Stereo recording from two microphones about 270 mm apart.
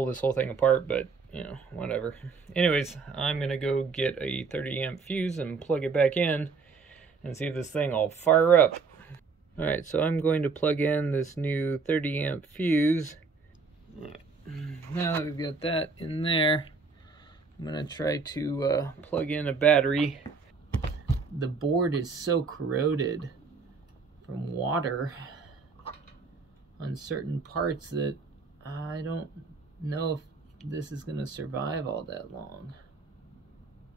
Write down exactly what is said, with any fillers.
pull this whole thing apart, but you know, whatever. Anyways, I'm gonna go get a thirty amp fuse and plug it back in and see if this thing will fire up. Alright, so I'm going to plug in this new thirty amp fuse. Alright, now that we've got that in there, I'm gonna try to uh, plug in a battery. The board is so corroded from water on certain parts that I don't know if this is going to survive all that long.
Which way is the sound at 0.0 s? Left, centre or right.
Centre.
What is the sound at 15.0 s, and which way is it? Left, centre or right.
Speech, centre.